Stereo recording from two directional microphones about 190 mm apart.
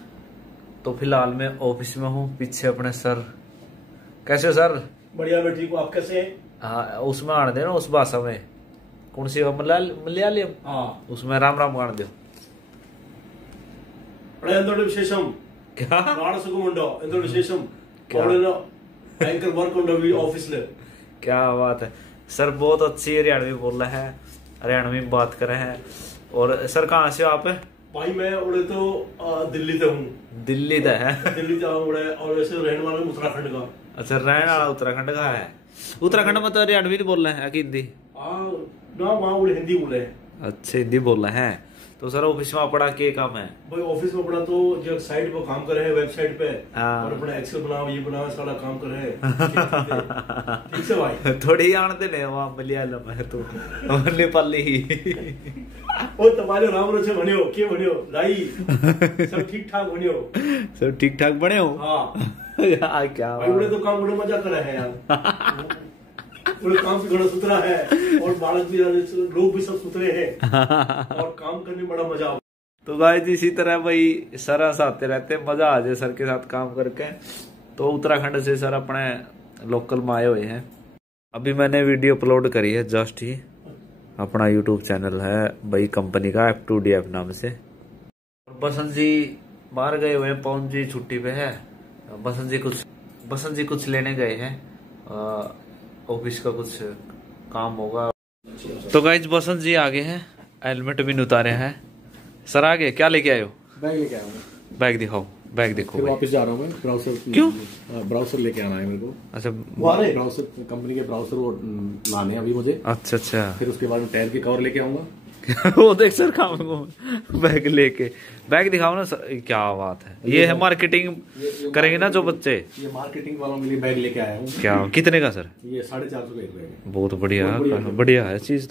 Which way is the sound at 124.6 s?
Centre (ahead or behind).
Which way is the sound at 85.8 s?
10° left (ahead or behind).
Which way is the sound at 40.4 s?
40° left (ahead or behind).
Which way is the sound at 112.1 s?
30° left (ahead or behind).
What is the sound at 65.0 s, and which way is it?
Chuckle, 40° left (ahead or behind).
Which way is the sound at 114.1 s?
60° left (ahead or behind).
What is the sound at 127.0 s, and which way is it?
Speech, 5° left (ahead or behind).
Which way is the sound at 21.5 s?
30° left (ahead or behind).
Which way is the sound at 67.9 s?
45° left (ahead or behind).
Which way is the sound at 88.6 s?
15° left (ahead or behind).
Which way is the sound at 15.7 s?
30° left (ahead or behind).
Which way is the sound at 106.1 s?
50° left (ahead or behind).